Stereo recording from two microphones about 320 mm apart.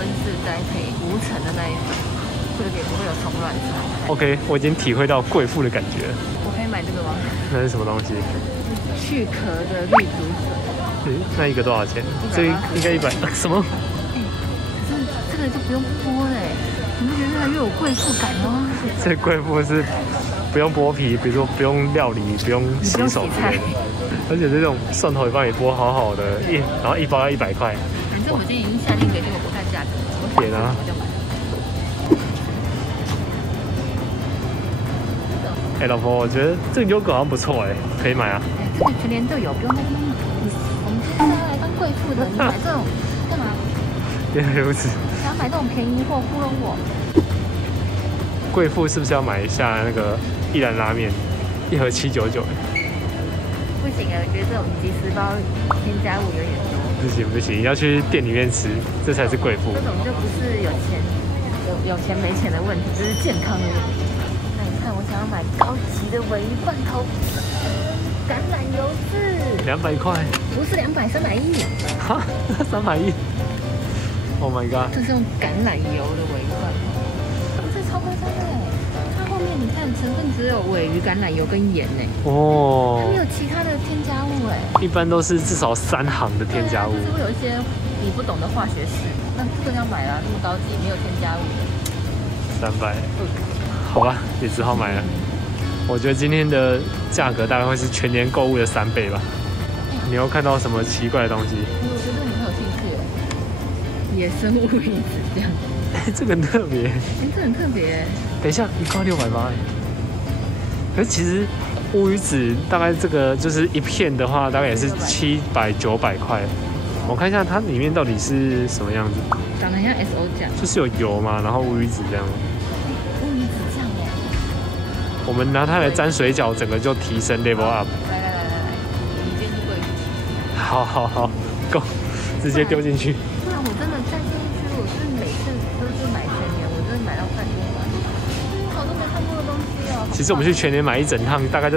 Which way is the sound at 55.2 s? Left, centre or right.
Centre.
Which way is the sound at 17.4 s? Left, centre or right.
Centre.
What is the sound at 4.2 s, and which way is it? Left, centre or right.
Speech, centre.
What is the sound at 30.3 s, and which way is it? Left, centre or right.
Speech, centre.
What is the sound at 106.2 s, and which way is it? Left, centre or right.
Speech, centre.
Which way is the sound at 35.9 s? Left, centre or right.
Centre.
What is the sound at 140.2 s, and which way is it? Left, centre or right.
Speech, centre.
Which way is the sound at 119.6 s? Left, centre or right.
Right.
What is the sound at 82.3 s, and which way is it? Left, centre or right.
Speech, centre.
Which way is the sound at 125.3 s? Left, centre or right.
Centre.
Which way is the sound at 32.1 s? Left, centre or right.
Centre.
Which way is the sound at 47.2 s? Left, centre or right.
Centre.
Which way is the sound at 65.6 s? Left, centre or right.
Centre.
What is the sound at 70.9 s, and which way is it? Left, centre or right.
Speech, right.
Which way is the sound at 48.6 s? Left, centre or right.
Centre.